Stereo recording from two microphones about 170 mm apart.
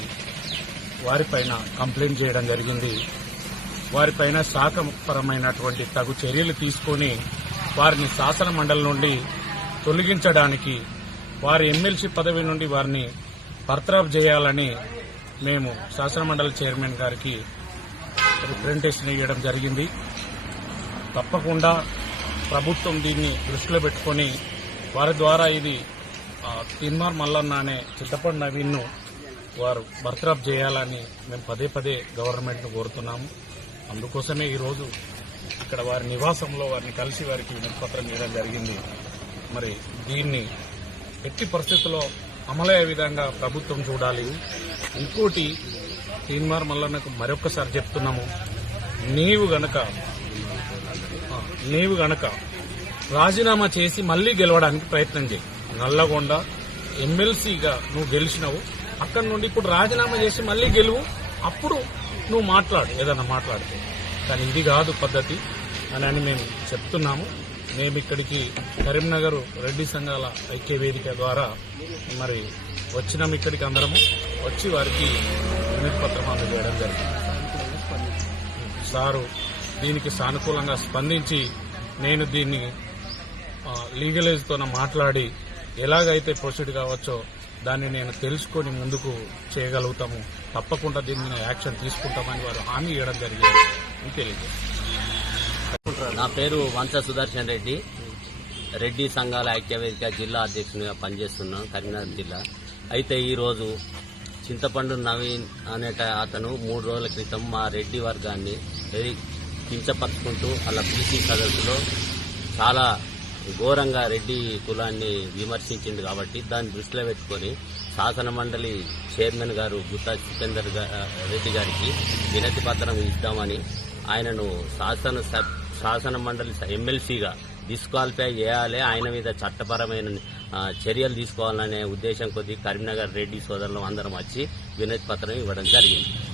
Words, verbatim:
వారిపైన కంప్లైంట్ చేయడం జరిగింది. వారిపైన శాఖపరమైనటువంటి తగు చర్యలు తీసుకొని వారిని శాసన మండలి నుండి తొలగించడానికి, వారి ఎమ్మెల్సీ పదవి నుండి వారిని బర్తరఫ్ చేయాలని మేము శాసన మండలి చైర్మన్ గారికి రిప్రజెంటేషన్ ఇవ్వడం జరిగింది. తప్పకుండా ప్రభుత్వం దీన్ని దృష్టిలో పెట్టుకుని వారి ద్వారా ఇది తిన్మార్ మల్లన్న అనే చింతపండు నవీన్ను వారు బర్తరఫ్ చేయాలని మేము పదే పదే గవర్నమెంట్ను కోరుతున్నాము. అందుకోసమే ఈరోజు ఇక్కడ వారి నివాసంలో వారిని కలిసి వారికి వినతిపత్రం ఇవ్వడం జరిగింది. మరి దీన్ని ఎట్టి పరిస్థితుల్లో అమలయ్యే విధంగా ప్రభుత్వం చూడాలి. ఇంకోటి తిన్మార్ మల్లన్నకు మరొకసారి చెప్తున్నాము, నీవు గనక నీవు గనక రాజీనామా చేసి మళ్లీ గెలవడానికి ప్రయత్నం చేయి. నల్లగొండ ఎమ్మెల్సీగా నువ్వు గెలిచినావు, అక్కడి నుండి ఇప్పుడు రాజీనామా చేసి మళ్లీ గెలువు, అప్పుడు నువ్వు మాట్లాడు, ఏదన్నా మాట్లాడితే. కానీ ఇది కాదు పద్ధతి అని అని మేము చెప్తున్నాము. మేము ఇక్కడికి కరీంనగర్ రెడ్డి సంఘాల ఐక్య వేదిక ద్వారా మరి వచ్చినాం. ఇక్కడికి అందరము వచ్చి వారికి వినతిపత్రం అందజేయడం జరిగింది. సారు దీనికి సానుకూలంగా స్పందించి నేను దీన్ని లీగలైజ్తో మాట్లాడి ఎలాగైతే ప్రొసీడ్ కావచ్చో దాన్ని నేను తెలుసుకొని ముందుకు చేయగలుగుతాము, తప్పకుండా దీన్ని యాక్షన్ తీసుకుంటామని వారు హామీ ఇవ్వడం జరిగింది. ఇంకేలేదు. నా పేరు వంశ సుదర్శన్ రెడ్డి, రెడ్డి సంఘాల ఐక్యవేదిక జిల్లా అధ్యక్షునిగా పనిచేస్తున్నాను కరీంనగర్ జిల్లా. అయితే ఈరోజు చింతపండు నవీన్ అనేట అతను మూడు రోజుల క్రితం మా రెడ్డి వర్గాన్ని వెరీ కించపరుచుకుంటూ అలా బీసీ సదస్సులో చాలా ఘోరంగా రెడ్డి కులాన్ని విమర్శించింది. కాబట్టి దాన్ని దృష్టిలో పెట్టుకొని శాసన మండలి చైర్మన్ గారు గుత్తా సికందర్ రెడ్డి గారికి వినతి పత్రం ఇద్దామని ఆయనను శాసన శాసన మండలి ఎమ్మెల్సీగా డిస్క్వాలిఫై చేయాలి, ఆయన మీద చట్టపరమైన చర్యలు తీసుకోవాలనే ఉద్దేశం కొద్దీ కరీంనగర్ రెడ్డి సోదరులు అందరం వచ్చి వినతి పత్రం ఇవ్వడం జరిగింది.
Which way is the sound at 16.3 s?
30° left (ahead or behind).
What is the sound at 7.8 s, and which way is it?
A man's voice, 30° left (ahead or behind).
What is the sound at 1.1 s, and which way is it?
A man's voice, 30° left (ahead or behind).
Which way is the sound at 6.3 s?
30° left (ahead or behind).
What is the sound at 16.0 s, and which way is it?
Speech, 10° left (ahead or behind).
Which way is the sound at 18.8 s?
35° left (ahead or behind).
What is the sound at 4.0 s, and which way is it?
Speech, 25° left (ahead or behind).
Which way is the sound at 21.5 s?
30° left (ahead or behind).